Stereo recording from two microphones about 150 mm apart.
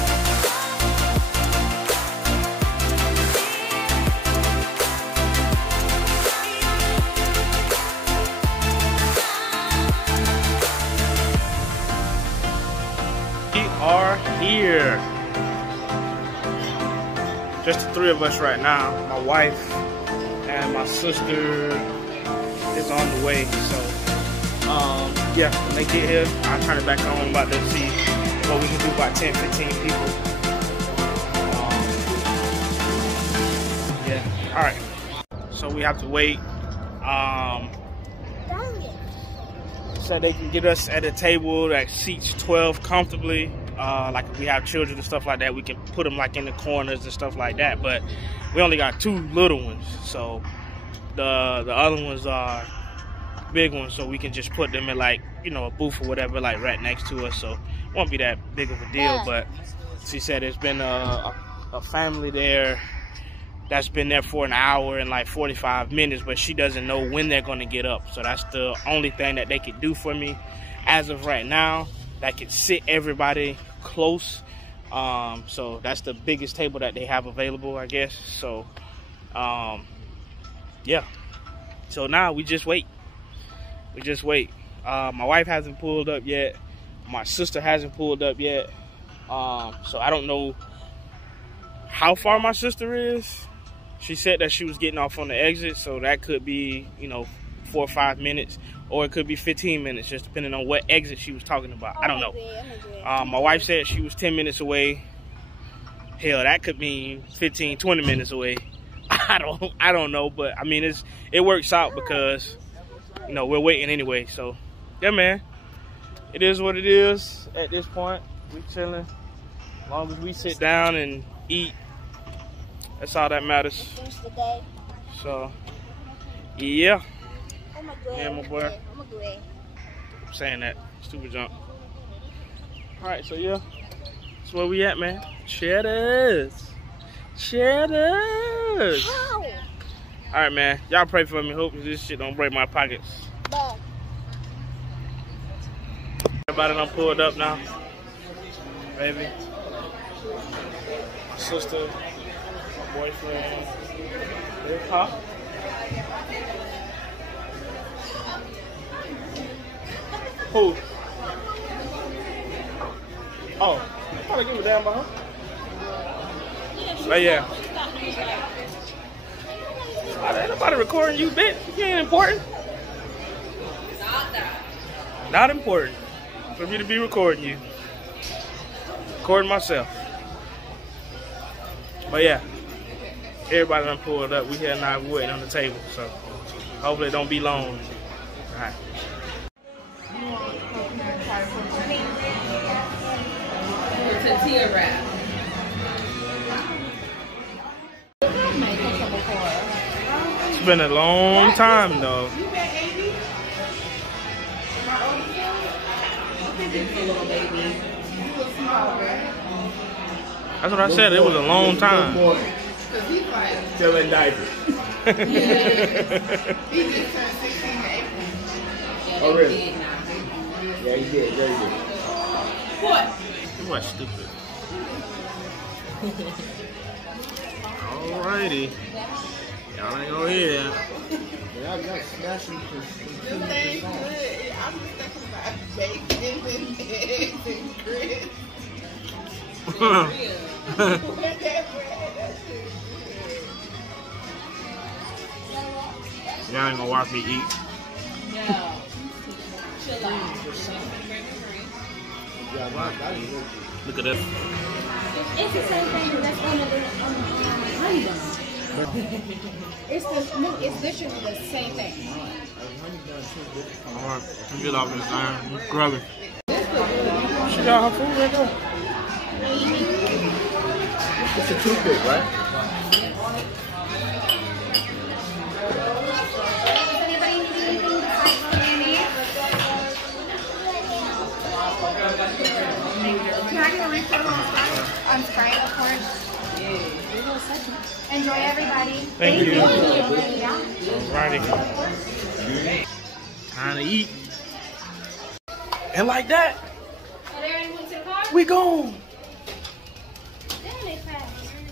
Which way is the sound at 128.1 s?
15° right (ahead or behind).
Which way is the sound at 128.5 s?
25° right (ahead or behind).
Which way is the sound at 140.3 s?
Centre (ahead or behind).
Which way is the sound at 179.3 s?
5° left (ahead or behind).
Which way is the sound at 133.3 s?
15° left (ahead or behind).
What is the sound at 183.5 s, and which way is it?
A man's voice, 10° left (ahead or behind).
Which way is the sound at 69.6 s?
15° left (ahead or behind).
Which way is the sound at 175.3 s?
5° left (ahead or behind).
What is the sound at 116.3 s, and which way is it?
Speech, 15° left (ahead or behind).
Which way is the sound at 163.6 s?
30° right (ahead or behind).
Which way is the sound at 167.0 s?
5° left (ahead or behind).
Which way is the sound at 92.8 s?
10° left (ahead or behind).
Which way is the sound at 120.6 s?
5° left (ahead or behind).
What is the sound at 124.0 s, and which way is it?
Speech, 40° left (ahead or behind).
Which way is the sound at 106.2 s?
10° left (ahead or behind).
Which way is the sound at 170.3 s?
10° left (ahead or behind).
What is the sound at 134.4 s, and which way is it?
Speech, 5° left (ahead or behind).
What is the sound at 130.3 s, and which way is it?
Speech, 10° right (ahead or behind).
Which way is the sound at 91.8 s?
10° left (ahead or behind).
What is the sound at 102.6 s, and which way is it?
Speech, 10° left (ahead or behind).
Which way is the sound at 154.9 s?
25° right (ahead or behind).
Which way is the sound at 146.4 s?
Centre (ahead or behind).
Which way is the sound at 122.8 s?
10° left (ahead or behind).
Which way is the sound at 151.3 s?
30° right (ahead or behind).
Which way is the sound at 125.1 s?
10° left (ahead or behind).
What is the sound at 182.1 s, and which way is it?
Speech, 5° left (ahead or behind).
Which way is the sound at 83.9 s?
10° left (ahead or behind).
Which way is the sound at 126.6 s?
5° left (ahead or behind).